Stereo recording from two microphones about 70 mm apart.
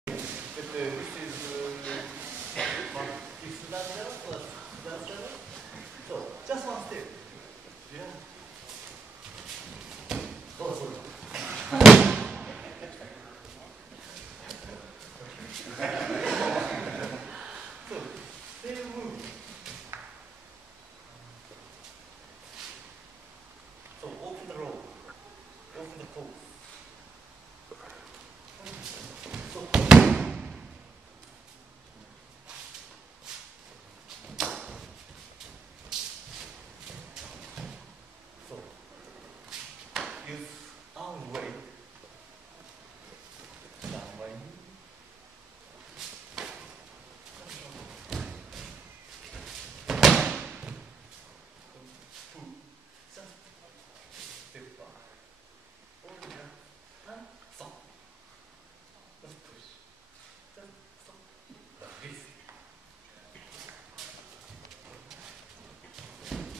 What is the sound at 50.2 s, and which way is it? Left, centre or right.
Thump, centre.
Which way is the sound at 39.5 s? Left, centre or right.
Centre.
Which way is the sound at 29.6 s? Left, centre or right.
Centre.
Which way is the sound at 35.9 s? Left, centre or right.
Centre.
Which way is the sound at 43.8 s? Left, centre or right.
Centre.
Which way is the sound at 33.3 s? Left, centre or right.
Centre.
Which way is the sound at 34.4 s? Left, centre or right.
Centre.